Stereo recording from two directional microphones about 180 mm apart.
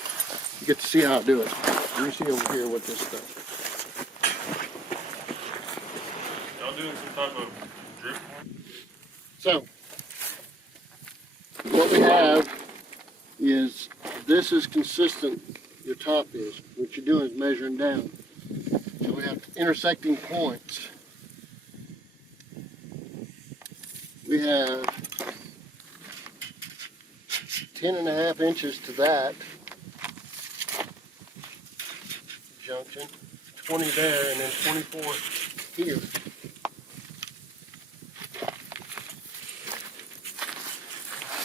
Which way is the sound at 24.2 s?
15° right (ahead or behind).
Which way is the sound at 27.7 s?
20° right (ahead or behind).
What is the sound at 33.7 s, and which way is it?
Speech, 20° right (ahead or behind).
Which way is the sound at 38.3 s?
10° right (ahead or behind).